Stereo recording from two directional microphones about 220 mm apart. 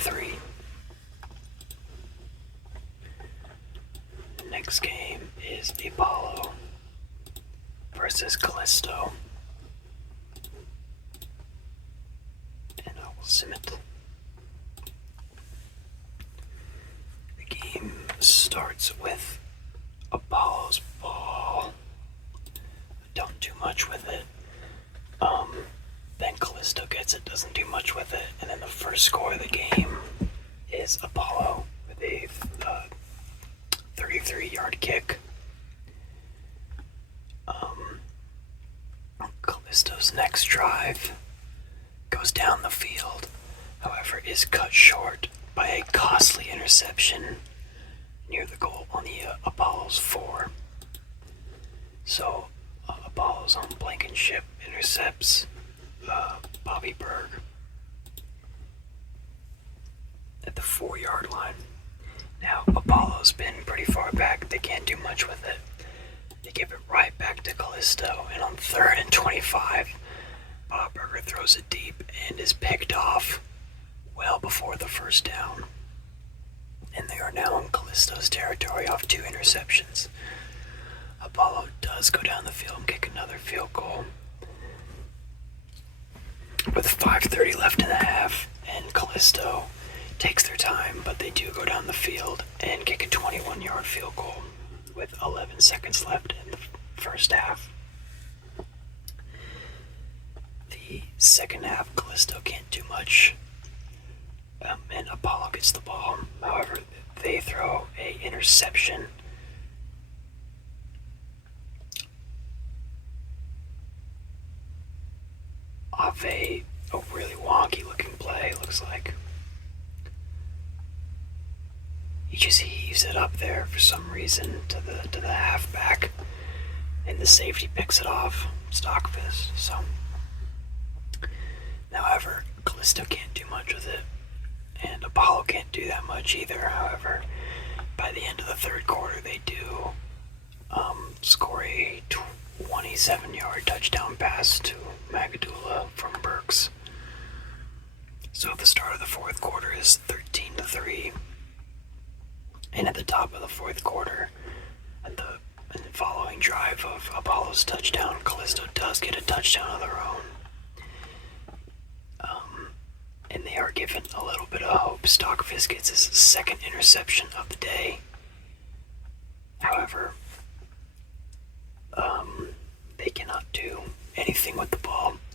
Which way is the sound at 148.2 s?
35° left (ahead or behind).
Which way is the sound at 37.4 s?
35° left (ahead or behind).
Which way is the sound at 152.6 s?
35° left (ahead or behind).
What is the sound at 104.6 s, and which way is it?
Speech, 35° left (ahead or behind).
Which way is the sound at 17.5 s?
30° left (ahead or behind).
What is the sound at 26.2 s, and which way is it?
Speech, 25° left (ahead or behind).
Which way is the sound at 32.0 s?
40° left (ahead or behind).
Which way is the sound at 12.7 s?
35° left (ahead or behind).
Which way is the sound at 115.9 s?
35° left (ahead or behind).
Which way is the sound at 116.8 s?
35° left (ahead or behind).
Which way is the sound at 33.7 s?
40° left (ahead or behind).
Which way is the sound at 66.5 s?
40° left (ahead or behind).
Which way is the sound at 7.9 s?
35° left (ahead or behind).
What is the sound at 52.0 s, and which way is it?
Speech, 35° left (ahead or behind).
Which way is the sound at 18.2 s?
30° left (ahead or behind).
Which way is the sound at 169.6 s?
35° left (ahead or behind).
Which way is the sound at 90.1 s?
35° left (ahead or behind).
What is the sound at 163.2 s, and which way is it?
Speech, 35° left (ahead or behind).